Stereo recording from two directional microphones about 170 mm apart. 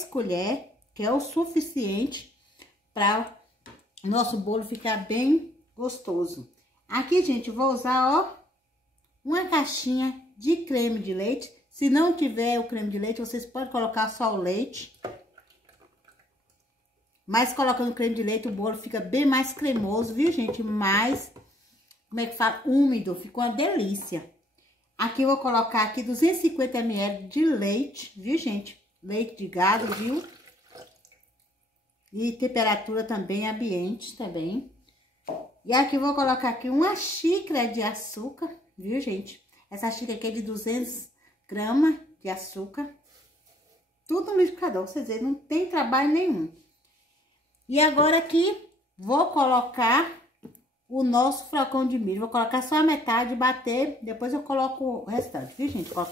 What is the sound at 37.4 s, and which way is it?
A woman's voice, 15° left (ahead or behind).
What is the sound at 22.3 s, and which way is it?
A woman's voice, 20° left (ahead or behind).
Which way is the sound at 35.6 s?
25° left (ahead or behind).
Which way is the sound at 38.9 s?
15° left (ahead or behind).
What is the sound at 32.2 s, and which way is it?
A woman's voice, 20° left (ahead or behind).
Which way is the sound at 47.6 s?
40° left (ahead or behind).